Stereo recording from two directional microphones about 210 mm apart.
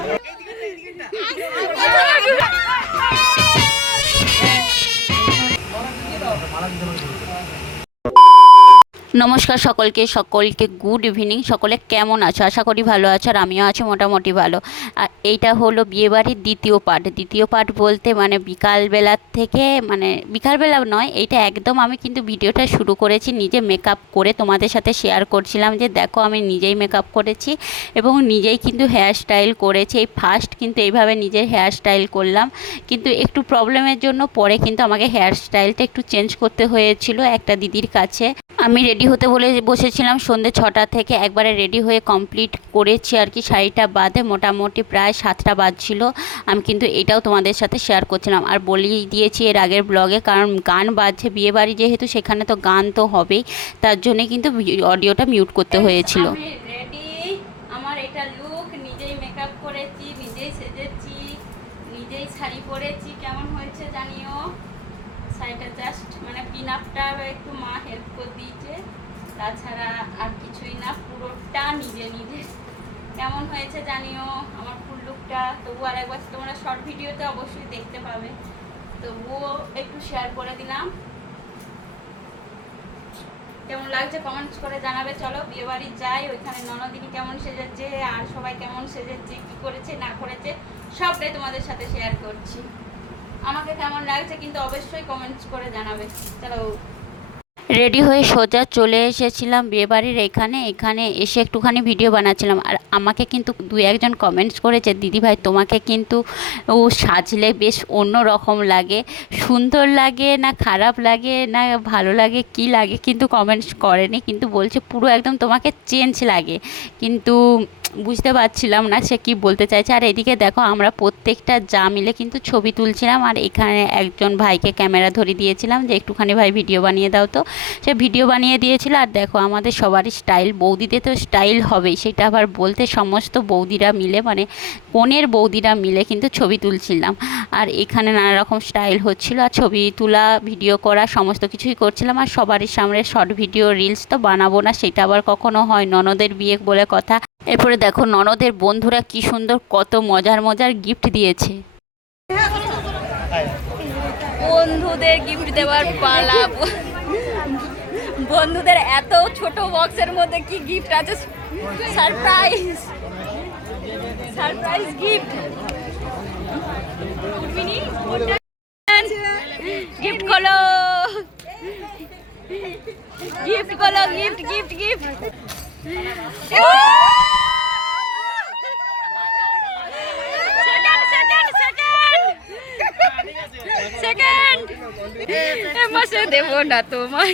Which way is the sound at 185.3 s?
5° right (ahead or behind).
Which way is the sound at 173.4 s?
5° left (ahead or behind).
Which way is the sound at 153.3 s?
5° left (ahead or behind).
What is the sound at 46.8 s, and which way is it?
Speech, 45° left (ahead or behind).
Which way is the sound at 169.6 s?
Centre (ahead or behind).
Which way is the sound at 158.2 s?
10° left (ahead or behind).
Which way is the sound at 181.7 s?
Centre (ahead or behind).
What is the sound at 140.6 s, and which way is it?
Speech, 45° left (ahead or behind).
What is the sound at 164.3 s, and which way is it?
Speech, 10° left (ahead or behind).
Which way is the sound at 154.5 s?
5° left (ahead or behind).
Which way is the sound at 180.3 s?
50° right (ahead or behind).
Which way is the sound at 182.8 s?
50° right (ahead or behind).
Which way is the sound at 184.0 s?
Centre (ahead or behind).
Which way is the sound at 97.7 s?
50° left (ahead or behind).